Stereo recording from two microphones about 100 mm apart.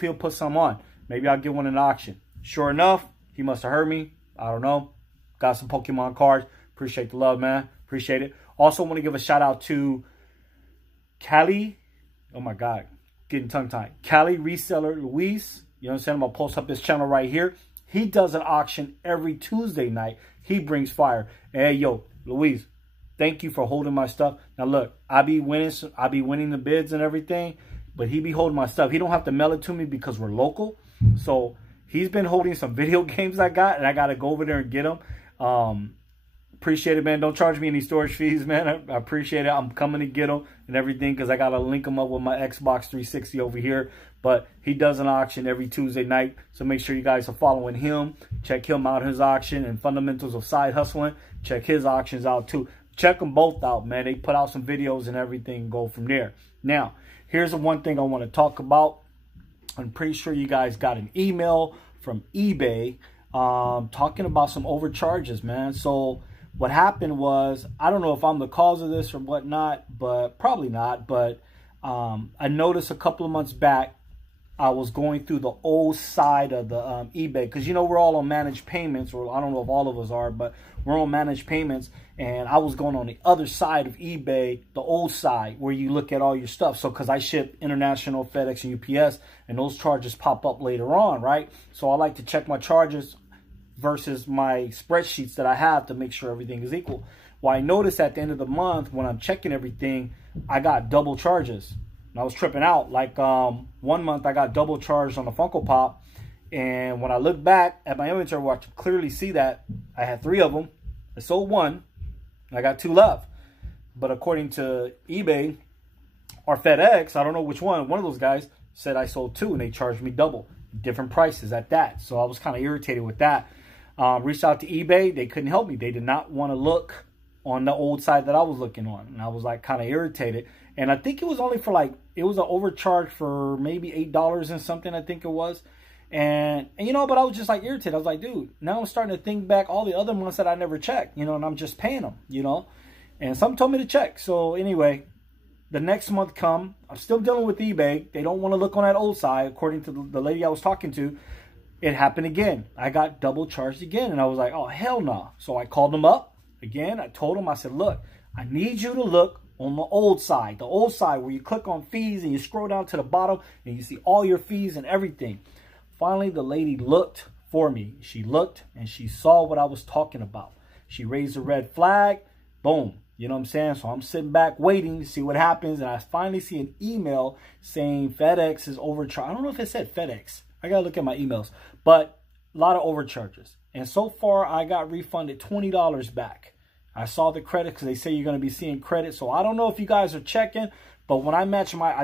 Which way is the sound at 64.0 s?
10° right (ahead or behind).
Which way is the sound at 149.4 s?
10° right (ahead or behind).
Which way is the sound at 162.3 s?
Centre (ahead or behind).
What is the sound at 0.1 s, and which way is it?
Speech, 20° right (ahead or behind).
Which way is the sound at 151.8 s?
15° right (ahead or behind).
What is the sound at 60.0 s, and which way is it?
Speech, 15° right (ahead or behind).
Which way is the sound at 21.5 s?
20° right (ahead or behind).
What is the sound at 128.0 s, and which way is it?
Speech, 15° right (ahead or behind).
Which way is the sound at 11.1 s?
10° right (ahead or behind).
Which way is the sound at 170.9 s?
5° right (ahead or behind).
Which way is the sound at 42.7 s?
15° right (ahead or behind).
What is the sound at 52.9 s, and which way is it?
Speech, 20° right (ahead or behind).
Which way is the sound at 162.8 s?
15° right (ahead or behind).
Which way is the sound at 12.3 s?
15° right (ahead or behind).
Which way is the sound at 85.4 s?
15° right (ahead or behind).